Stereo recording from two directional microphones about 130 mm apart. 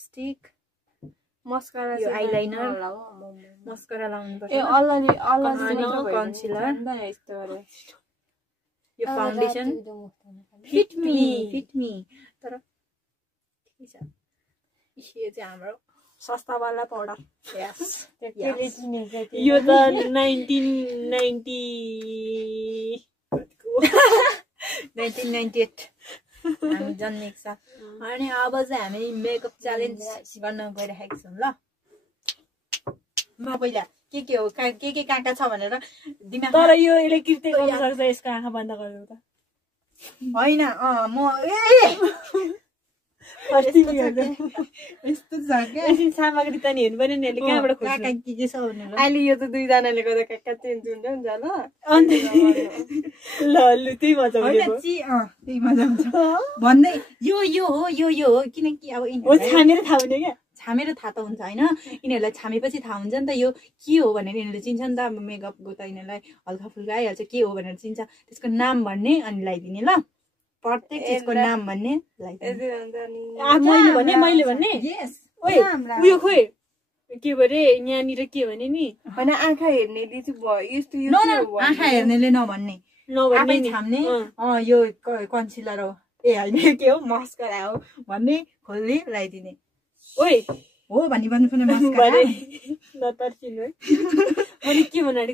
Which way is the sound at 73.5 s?
35° left (ahead or behind).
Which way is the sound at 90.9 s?
20° left (ahead or behind).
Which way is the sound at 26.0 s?
5° left (ahead or behind).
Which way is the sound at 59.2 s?
15° left (ahead or behind).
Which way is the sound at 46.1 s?
10° left (ahead or behind).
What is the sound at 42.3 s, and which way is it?
A woman's voice, centre (ahead or behind).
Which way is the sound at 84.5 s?
20° right (ahead or behind).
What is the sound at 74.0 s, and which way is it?
A woman's voice, 15° left (ahead or behind).